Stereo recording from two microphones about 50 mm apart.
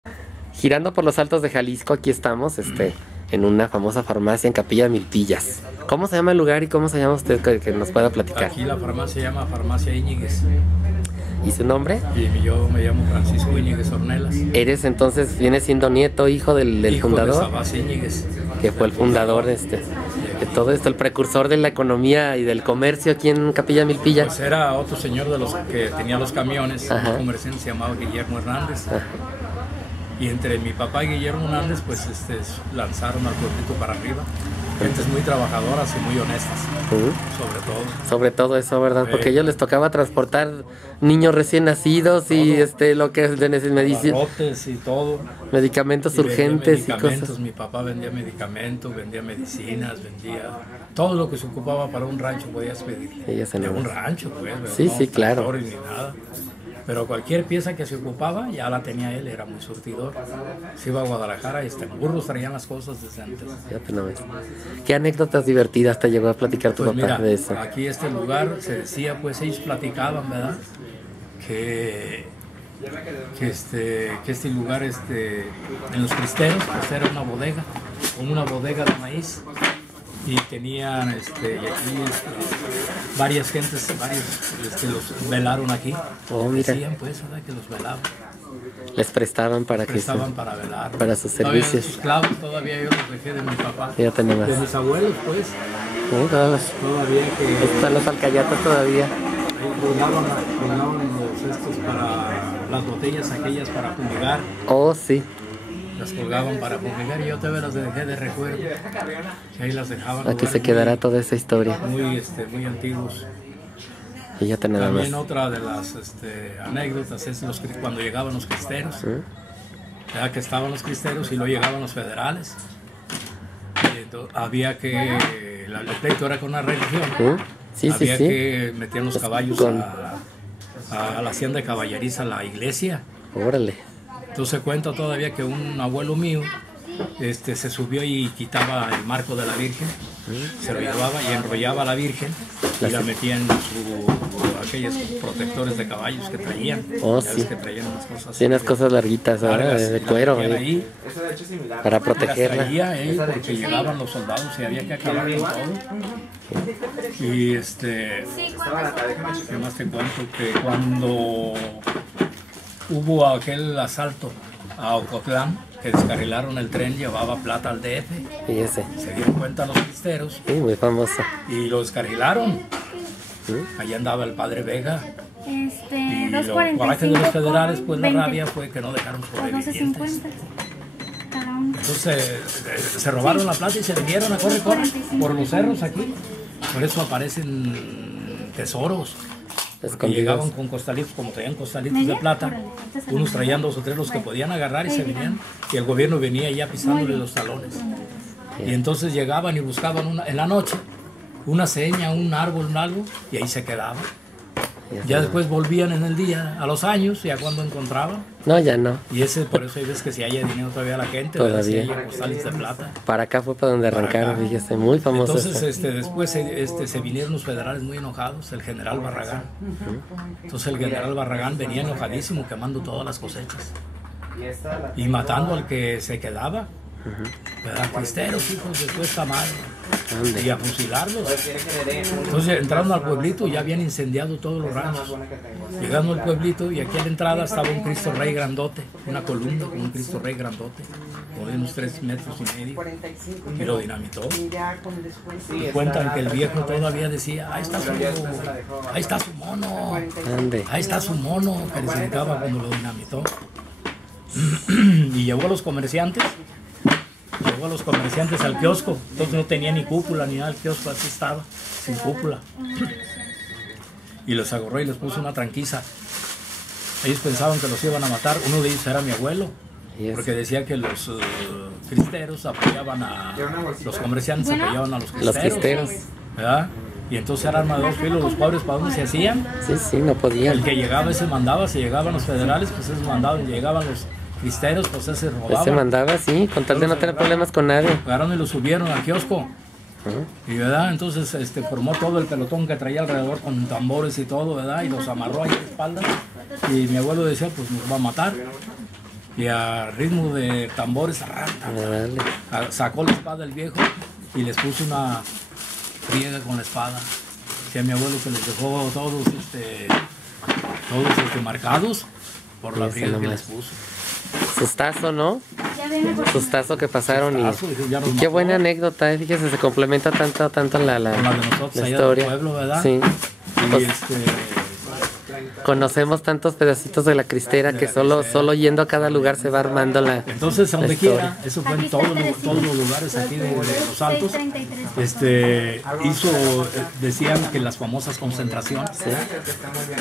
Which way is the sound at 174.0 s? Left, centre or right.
Centre.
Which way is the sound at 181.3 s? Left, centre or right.
Left.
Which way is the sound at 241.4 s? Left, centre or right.
Centre.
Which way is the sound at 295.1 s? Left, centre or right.
Centre.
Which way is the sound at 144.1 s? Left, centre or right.
Centre.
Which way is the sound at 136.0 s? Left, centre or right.
Centre.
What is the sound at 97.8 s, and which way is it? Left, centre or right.
Speech, centre.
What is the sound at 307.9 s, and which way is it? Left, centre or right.
Speech, left.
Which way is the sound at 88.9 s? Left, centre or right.
Centre.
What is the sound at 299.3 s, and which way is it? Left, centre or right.
Speech, centre.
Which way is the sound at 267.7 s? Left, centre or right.
Centre.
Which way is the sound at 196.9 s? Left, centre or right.
Centre.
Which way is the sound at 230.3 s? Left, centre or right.
Centre.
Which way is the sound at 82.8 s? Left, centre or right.
Centre.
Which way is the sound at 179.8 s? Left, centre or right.
Left.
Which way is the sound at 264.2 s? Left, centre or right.
Centre.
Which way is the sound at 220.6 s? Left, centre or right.
Centre.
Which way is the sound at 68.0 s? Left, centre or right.
Centre.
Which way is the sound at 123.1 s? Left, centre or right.
Left.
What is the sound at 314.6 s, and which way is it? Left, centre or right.
Speech, centre.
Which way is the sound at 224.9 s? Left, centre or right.
Centre.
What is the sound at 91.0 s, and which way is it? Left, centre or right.
Speech, centre.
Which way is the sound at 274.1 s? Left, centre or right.
Centre.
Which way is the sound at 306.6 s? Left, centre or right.
Centre.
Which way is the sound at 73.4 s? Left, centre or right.
Centre.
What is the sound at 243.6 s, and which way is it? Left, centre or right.
Speech, centre.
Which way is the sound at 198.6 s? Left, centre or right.
Centre.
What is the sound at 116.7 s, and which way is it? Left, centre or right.
Speech, centre.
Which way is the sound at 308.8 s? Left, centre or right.
Left.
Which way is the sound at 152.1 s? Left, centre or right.
Centre.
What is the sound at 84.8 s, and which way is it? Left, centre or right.
Speech, centre.